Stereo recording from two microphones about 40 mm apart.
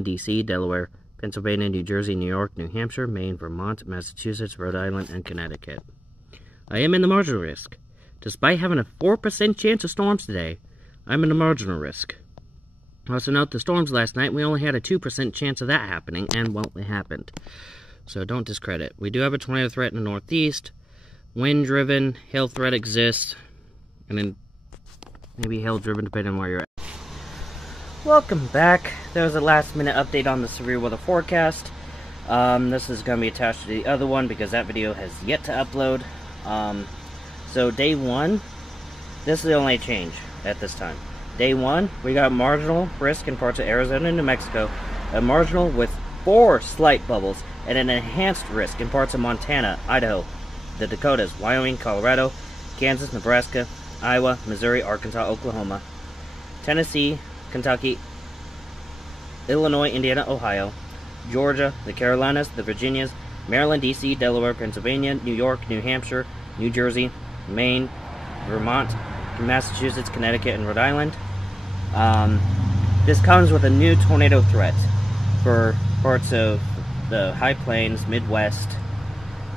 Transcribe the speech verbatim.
D C, Delaware, Pennsylvania, New Jersey, New York, New Hampshire, Maine, Vermont, Massachusetts, Rhode Island, and Connecticut. I am in the marginal risk. Despite having a four percent chance of storms today, I'm in the marginal risk. Also note the storms last night, we only had a two percent chance of that happening, and well, it happened. So don't discredit. We do have a tornado threat in the northeast. Wind-driven, hail threat exists. And then maybe hail-driven depending on where you're at. Welcome back. There was a last-minute update on the severe weather forecast. Um, this is going to be attached to the other one because that video has yet to upload. Um, so day one, this is the only change at this time. Day one, we got marginal risk in parts of Arizona and New Mexico. A marginal with four slight bubbles. And an enhanced risk in parts of Montana, Idaho, the Dakotas, Wyoming, Colorado, Kansas, Nebraska, Iowa, Missouri, Arkansas, Oklahoma, Tennessee, Kentucky, Illinois, Indiana, Ohio, Georgia, the Carolinas, the Virginias, Maryland, D C, Delaware, Pennsylvania, New York, New Hampshire, New Jersey, Maine, Vermont, Massachusetts, Connecticut, and Rhode Island. Um, this comes with a new tornado threat for parts of the High Plains, Midwest,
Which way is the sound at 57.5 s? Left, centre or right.
Left.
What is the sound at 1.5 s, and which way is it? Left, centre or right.
Speech, left.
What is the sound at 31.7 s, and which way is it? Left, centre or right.
Vehicle, centre.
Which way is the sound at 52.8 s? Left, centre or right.
Left.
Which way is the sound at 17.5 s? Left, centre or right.
Centre.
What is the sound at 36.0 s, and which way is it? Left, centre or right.
Vehicle, centre.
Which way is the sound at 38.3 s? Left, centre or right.
Centre.